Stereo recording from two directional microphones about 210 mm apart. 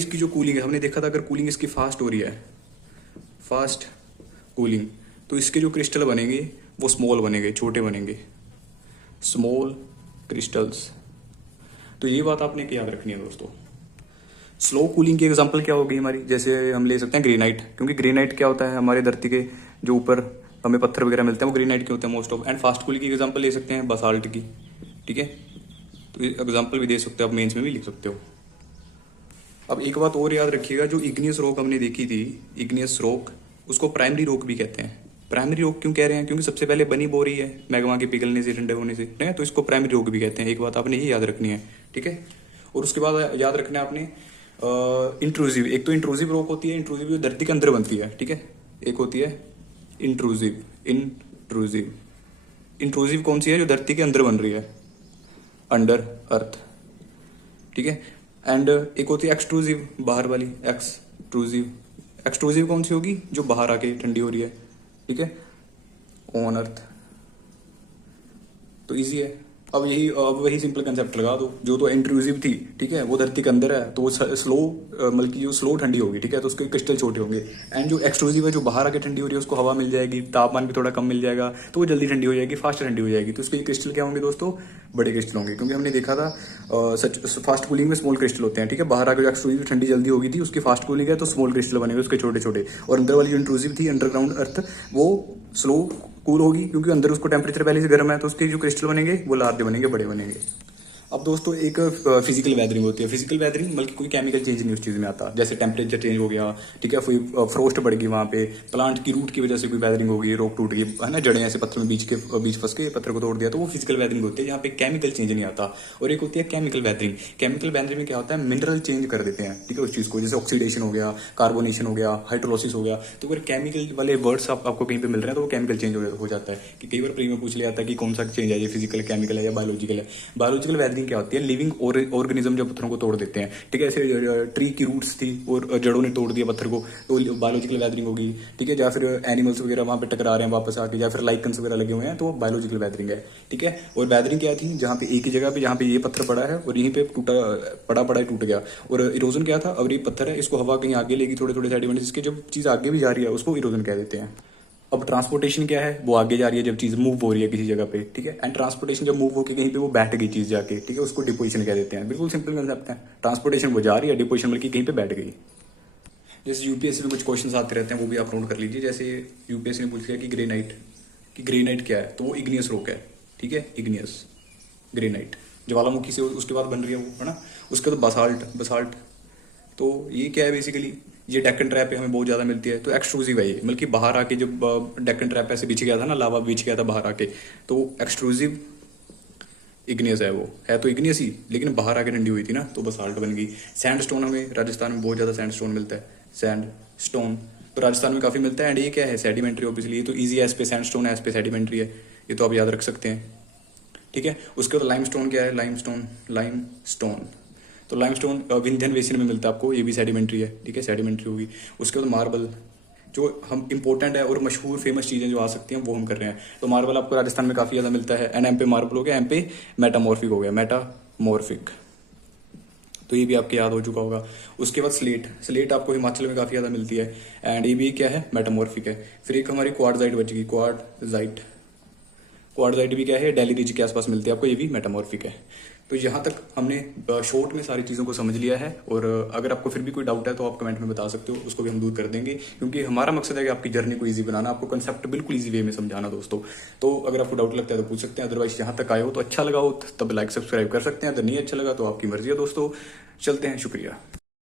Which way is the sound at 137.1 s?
20° right (ahead or behind).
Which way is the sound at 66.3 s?
15° right (ahead or behind).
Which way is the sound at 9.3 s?
30° right (ahead or behind).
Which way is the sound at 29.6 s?
20° right (ahead or behind).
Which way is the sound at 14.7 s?
30° right (ahead or behind).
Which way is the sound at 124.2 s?
Centre (ahead or behind).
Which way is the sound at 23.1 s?
25° right (ahead or behind).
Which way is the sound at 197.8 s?
40° right (ahead or behind).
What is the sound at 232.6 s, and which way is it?
A man's voice, 35° right (ahead or behind).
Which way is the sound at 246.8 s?
25° right (ahead or behind).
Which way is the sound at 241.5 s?
40° right (ahead or behind).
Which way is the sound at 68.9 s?
25° right (ahead or behind).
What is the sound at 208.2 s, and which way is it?
A man's voice, 35° right (ahead or behind).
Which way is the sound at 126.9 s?
35° right (ahead or behind).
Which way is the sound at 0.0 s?
45° right (ahead or behind).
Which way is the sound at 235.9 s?
40° right (ahead or behind).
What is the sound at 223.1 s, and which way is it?
A man's voice, 30° right (ahead or behind).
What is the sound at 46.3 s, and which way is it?
A man's voice, 30° right (ahead or behind).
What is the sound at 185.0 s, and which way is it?
Speech, 40° right (ahead or behind).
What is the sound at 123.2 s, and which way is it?
Speech, 35° right (ahead or behind).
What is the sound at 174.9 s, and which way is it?
A man's voice, 50° right (ahead or behind).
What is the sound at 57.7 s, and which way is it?
A man's voice, 35° right (ahead or behind).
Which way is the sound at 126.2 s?
25° right (ahead or behind).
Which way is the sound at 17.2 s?
30° right (ahead or behind).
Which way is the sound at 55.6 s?
30° right (ahead or behind).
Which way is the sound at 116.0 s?
30° right (ahead or behind).